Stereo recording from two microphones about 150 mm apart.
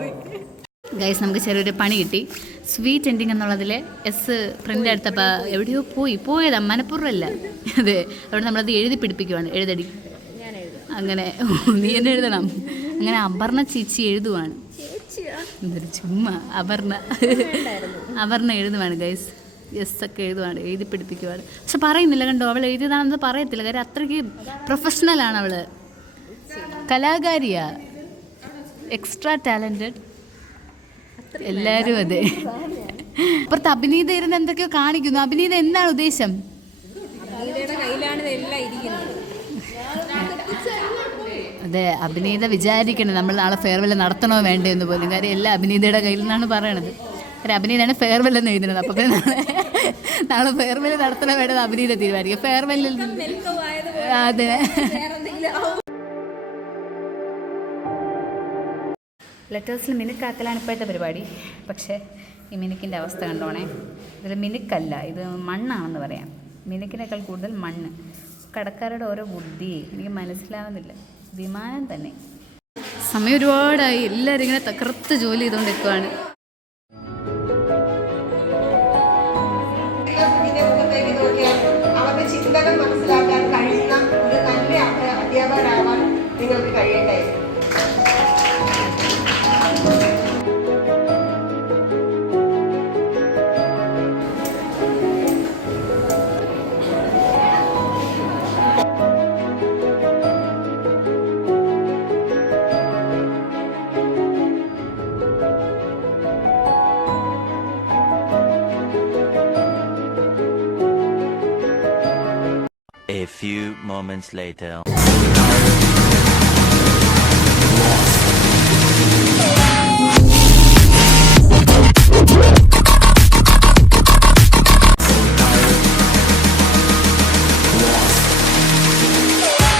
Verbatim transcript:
Guys നമുക്ക് ചെറിയൊരു പണി കിട്ടി. സ്വീറ്റ് എൻഡിങ് എന്നുള്ളതിൽ എസ് പ്രിൻ്റ് എടുത്തപ്പോൾ എവിടെയോ പോയി പോയതാ മനഃപൂർവ്വമല്ല. അതെ, അവിടെ നമ്മളത് എഴുതി പിടിപ്പിക്കുവാണ്. എഴുതടി അങ്ങനെ നീ എന്നെ എഴുതണം. അങ്ങനെ അപർണ ചേച്ചി എഴുതുവാണ്. എന്തൊരു ചുമ്മാ അപർണ അപർണ എഴുതുവാണ് ഗൈസ്. എസ് ഒക്കെ എഴുതുവാണ്, എഴുതി പിടിപ്പിക്കുവാണ്. പക്ഷെ പറയുന്നില്ല കണ്ടോ, അവൾ എഴുതിയതാണെന്ന് പറയത്തില്ല. കാര്യം അത്രയ്ക്ക് പ്രൊഫഷണലാണ് അവൾ, കലാകാരിയാ, എക്സ്ട്രാ ടാലൻറ്റഡ്. എല്ലാവരും അതെ. അപ്പുറത്ത് അഭിനീത ഇരുന്ന് എന്തൊക്കെയോ കാണിക്കുന്നു. അഭിനീത എന്താണ് ഉദ്ദേശം? അതെ, അഭിനീത വിചാരിക്കണം നമ്മൾ നാളെ ഫെയർവെൽ നടത്തണോ വേണ്ടോ എന്ന് പോലും. കാര്യം എല്ലാം അഭിനീതയുടെ കയ്യിൽ നിന്നാണ് പറയണത്. കാര്യം അഭിനീതാണ് ഫെയർവെൽ എന്ന് എഴുതുന്നത്. അപ്പോൾ പിന്നെ നാളെ നാളെ ഫെയർവെൽ നടത്തണോ വേണ്ടത് അഭിനീത തീരുമാനിക്കും. ഫെയർവെല്ലിൽ അതെ. ലെറ്റേഴ്സിൽ മിനുക്കാക്കലാണ് ഇപ്പോഴത്തെ പരിപാടി. പക്ഷേ ഈ മിനുക്കിൻ്റെ അവസ്ഥ കണ്ടോണേ. ഇതിൽ മിനുക്കല്ല, ഇത് മണ്ണാണെന്ന് പറയാം. മിനുക്കിനേക്കാൾ കൂടുതൽ മണ്ണ്. കടക്കാരുടെ ഓരോ ബുദ്ധി എനിക്ക് മനസ്സിലാവുന്നില്ല. വിമാനം തന്നെ. സമയം ഒരുപാടായി. എല്ലാവരും ഇങ്ങനെ തകർത്ത് ജോലി ചെയ്തുകൊണ്ട് എത്തുവാണ്. അവരുടെ ചിന്തകൾ മനസ്സിലാക്കാൻ കഴിയുന്ന ഒരു നല്ല അധ്യാപകരാവാൻ നിങ്ങൾക്ക് കഴിയട്ടെ. A few moments later.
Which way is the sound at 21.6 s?
15° right (ahead or behind).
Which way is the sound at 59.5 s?
10° right (ahead or behind).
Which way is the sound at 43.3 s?
20° right (ahead or behind).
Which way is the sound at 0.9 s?
10° right (ahead or behind).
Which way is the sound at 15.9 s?
20° right (ahead or behind).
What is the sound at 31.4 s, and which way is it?
A woman's voice, 10° right (ahead or behind).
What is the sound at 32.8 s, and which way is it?
Speech, 25° right (ahead or behind).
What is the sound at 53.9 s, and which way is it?
A woman's voice, 10° right (ahead or behind).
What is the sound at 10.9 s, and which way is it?
A woman's voice, 10° right (ahead or behind).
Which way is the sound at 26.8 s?
5° right (ahead or behind).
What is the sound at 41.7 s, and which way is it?
Speech, 25° right (ahead or behind).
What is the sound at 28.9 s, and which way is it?
A woman's voice, 5° right (ahead or behind).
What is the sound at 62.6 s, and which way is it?
A woman's voice, 5° right (ahead or behind).